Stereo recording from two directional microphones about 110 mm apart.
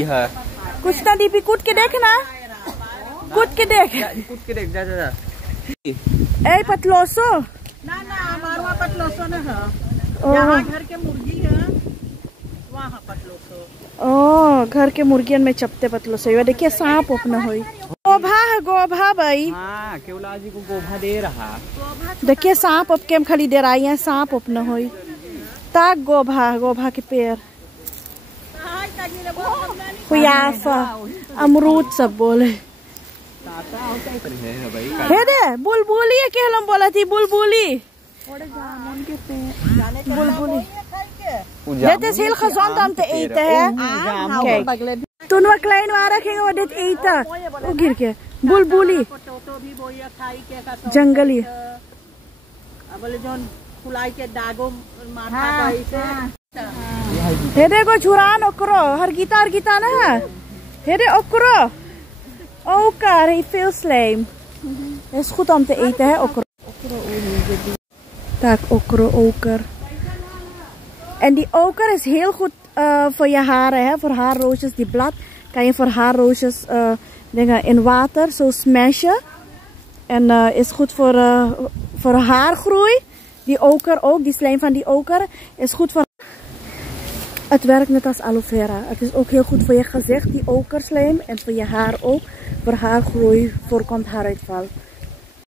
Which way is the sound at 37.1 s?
10° left (ahead or behind).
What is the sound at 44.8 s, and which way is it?
Speech, 20° left (ahead or behind).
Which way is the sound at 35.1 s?
25° right (ahead or behind).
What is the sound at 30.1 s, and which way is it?
Speech, 15° left (ahead or behind).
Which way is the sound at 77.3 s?
10° left (ahead or behind).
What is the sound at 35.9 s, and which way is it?
Speech, 10° right (ahead or behind).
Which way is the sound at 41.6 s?
25° right (ahead or behind).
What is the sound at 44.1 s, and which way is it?
Speech, 5° right (ahead or behind).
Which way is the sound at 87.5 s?
15° left (ahead or behind).